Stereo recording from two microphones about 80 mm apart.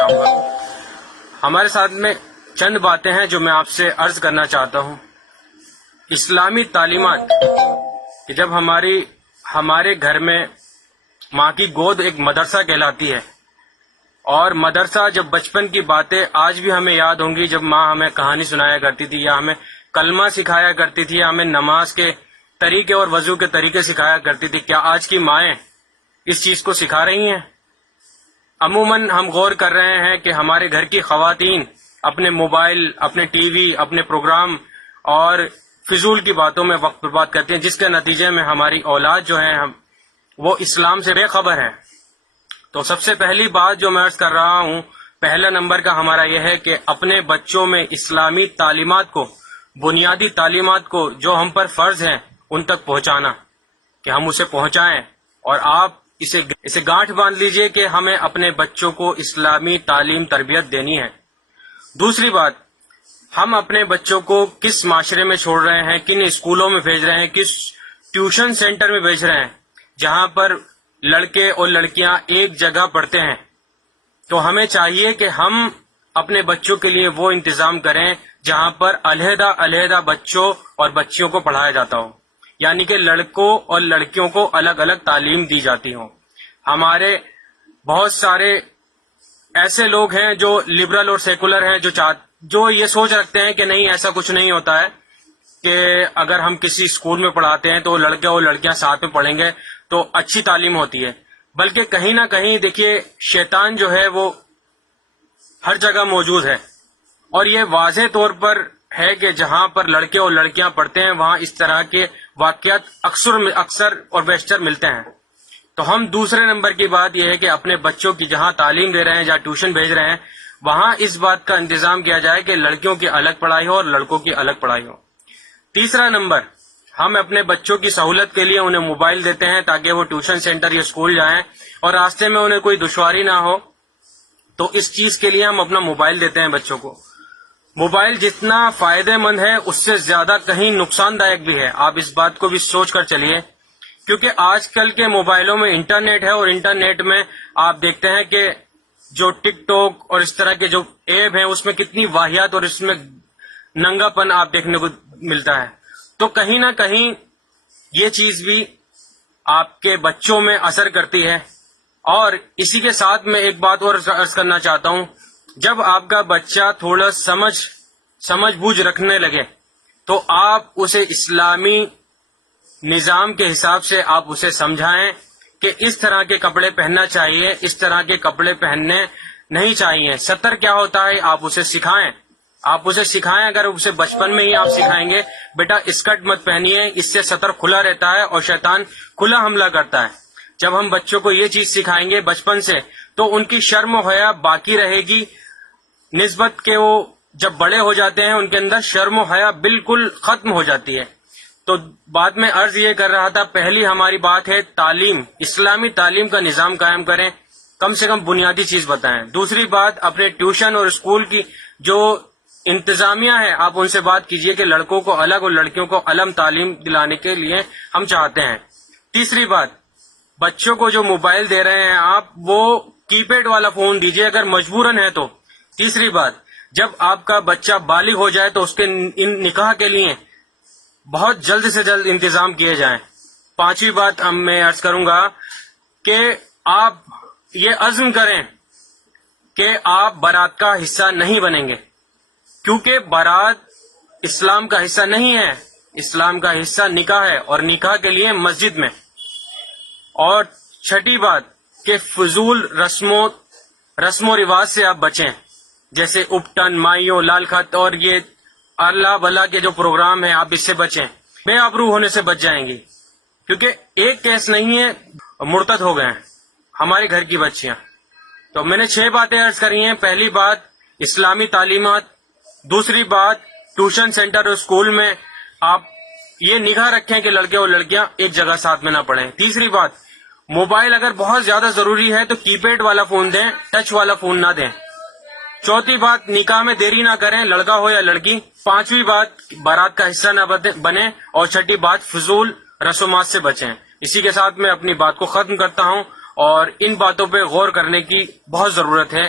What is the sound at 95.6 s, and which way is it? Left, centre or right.
Mantra, right.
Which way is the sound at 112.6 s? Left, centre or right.
Right.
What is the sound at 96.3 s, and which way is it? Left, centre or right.
Speech, right.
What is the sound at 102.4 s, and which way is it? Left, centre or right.
Speech, left.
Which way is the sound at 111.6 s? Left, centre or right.
Right.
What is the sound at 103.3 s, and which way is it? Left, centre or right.
Speech, right.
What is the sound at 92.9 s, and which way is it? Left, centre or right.
A man's voice, right.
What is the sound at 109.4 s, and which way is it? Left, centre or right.
Speech, right.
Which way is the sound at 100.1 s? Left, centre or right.
Right.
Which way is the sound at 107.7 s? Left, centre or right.
Right.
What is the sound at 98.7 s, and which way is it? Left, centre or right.
A man's voice, right.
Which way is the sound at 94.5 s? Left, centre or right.
Right.